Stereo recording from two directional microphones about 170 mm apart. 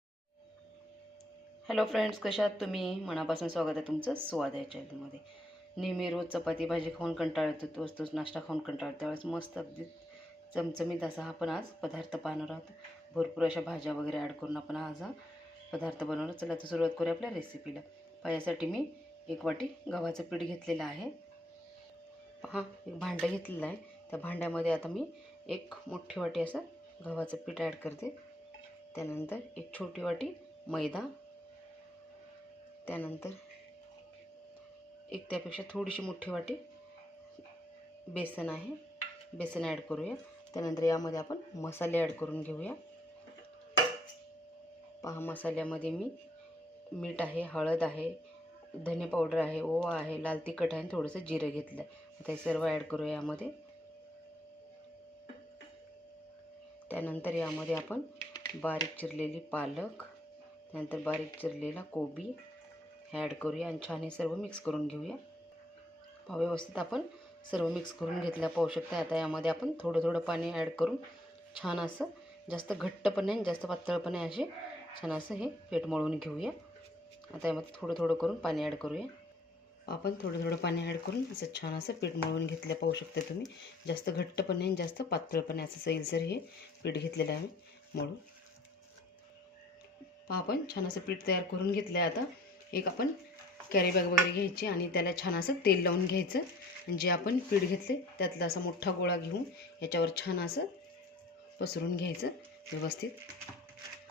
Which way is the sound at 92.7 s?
60° left (ahead or behind).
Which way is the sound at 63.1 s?
Centre (ahead or behind).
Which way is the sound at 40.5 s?
20° left (ahead or behind).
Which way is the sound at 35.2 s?
5° left (ahead or behind).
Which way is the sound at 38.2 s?
10° left (ahead or behind).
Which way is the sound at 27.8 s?
15° left (ahead or behind).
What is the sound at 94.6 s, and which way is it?
A woman's voice, 65° left (ahead or behind).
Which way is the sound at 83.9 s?
75° left (ahead or behind).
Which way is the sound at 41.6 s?
15° left (ahead or behind).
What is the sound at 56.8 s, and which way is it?
Speech, 10° left (ahead or behind).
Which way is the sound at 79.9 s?
65° left (ahead or behind).